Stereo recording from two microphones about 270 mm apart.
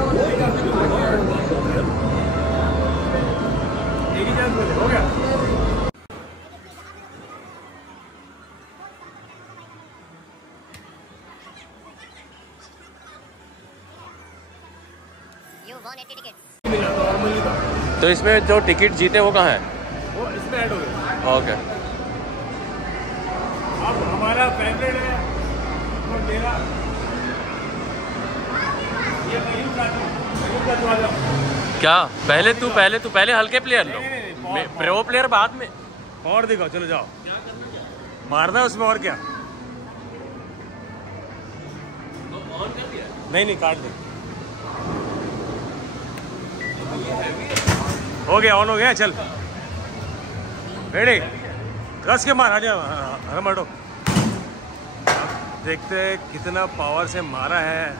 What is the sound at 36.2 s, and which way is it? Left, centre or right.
Speech, right.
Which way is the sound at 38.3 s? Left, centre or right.
Centre.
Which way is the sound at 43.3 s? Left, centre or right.
Right.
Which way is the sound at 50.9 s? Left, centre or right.
Centre.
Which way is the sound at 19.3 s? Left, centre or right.
Centre.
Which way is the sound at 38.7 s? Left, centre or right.
Centre.